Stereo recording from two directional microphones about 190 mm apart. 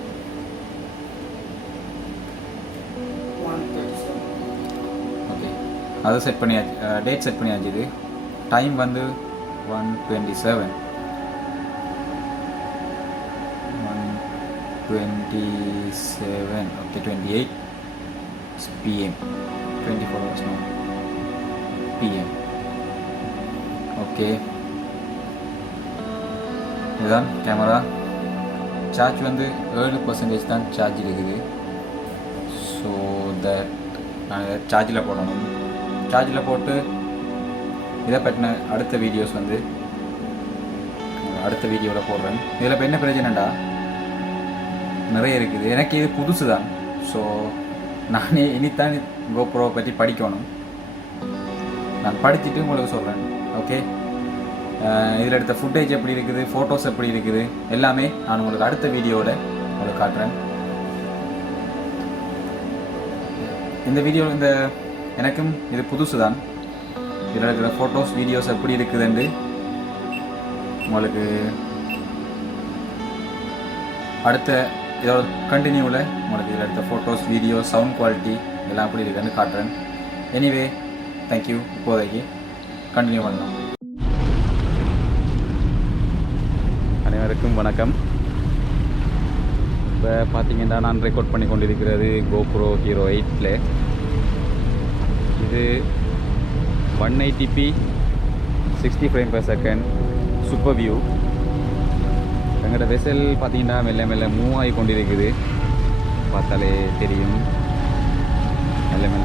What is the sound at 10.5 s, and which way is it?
Speech, 15° left (ahead or behind).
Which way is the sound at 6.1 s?
20° left (ahead or behind).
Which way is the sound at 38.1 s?
10° left (ahead or behind).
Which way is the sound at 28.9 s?
20° left (ahead or behind).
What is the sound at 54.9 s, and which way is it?
Speech, 15° left (ahead or behind).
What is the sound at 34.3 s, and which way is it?
Speech, centre (ahead or behind).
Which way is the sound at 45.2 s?
15° left (ahead or behind).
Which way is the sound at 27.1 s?
20° left (ahead or behind).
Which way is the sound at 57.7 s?
15° left (ahead or behind).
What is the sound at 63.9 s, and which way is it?
Speech, 15° left (ahead or behind).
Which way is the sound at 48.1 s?
15° left (ahead or behind).